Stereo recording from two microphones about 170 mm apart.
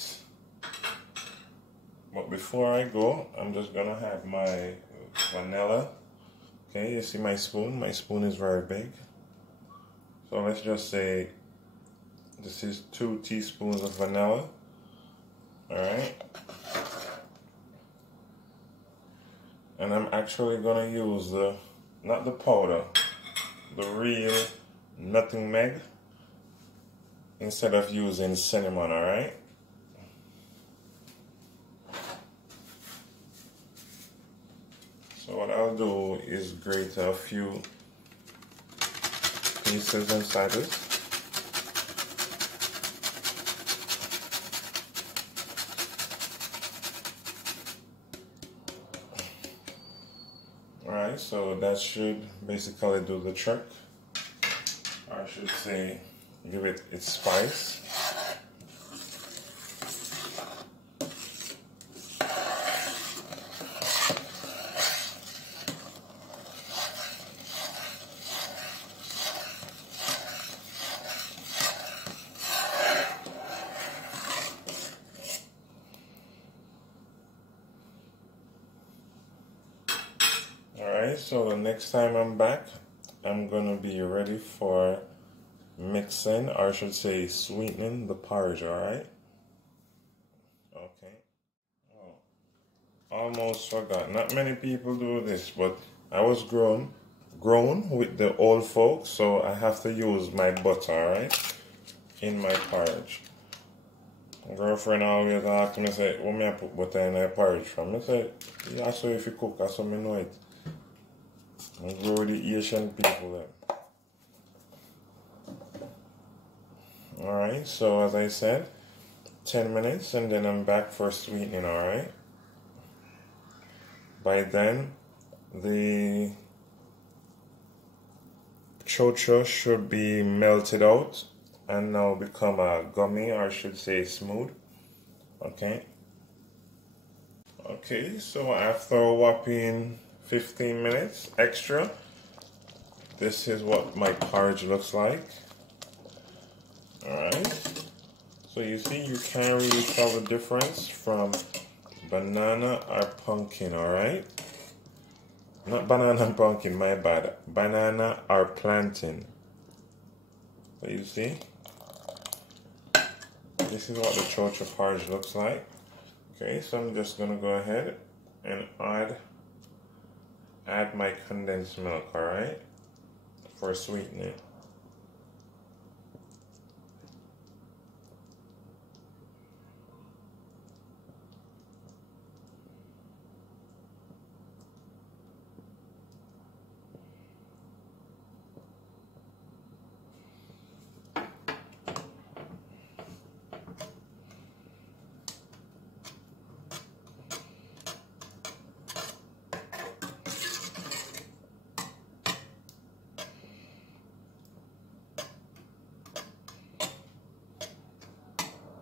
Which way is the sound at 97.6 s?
40° left (ahead or behind).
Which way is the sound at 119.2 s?
20° left (ahead or behind).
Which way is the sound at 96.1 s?
35° left (ahead or behind).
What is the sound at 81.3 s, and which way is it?
Speech, 40° left (ahead or behind).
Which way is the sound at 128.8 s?
40° left (ahead or behind).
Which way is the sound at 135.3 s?
35° left (ahead or behind).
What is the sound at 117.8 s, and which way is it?
Speech, 20° left (ahead or behind).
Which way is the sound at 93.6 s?
40° left (ahead or behind).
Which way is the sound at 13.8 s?
25° left (ahead or behind).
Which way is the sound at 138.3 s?
40° left (ahead or behind).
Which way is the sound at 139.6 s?
40° left (ahead or behind).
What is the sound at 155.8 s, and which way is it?
Speech, 30° left (ahead or behind).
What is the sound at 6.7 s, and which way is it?
Speech, 20° left (ahead or behind).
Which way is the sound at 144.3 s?
40° left (ahead or behind).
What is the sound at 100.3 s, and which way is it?
Speech, 30° left (ahead or behind).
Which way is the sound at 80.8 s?
65° left (ahead or behind).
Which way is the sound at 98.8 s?
20° left (ahead or behind).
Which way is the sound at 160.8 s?
40° left (ahead or behind).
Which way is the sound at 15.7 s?
35° left (ahead or behind).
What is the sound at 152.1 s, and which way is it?
Speech, 35° left (ahead or behind).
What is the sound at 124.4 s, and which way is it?
Speech, 25° left (ahead or behind).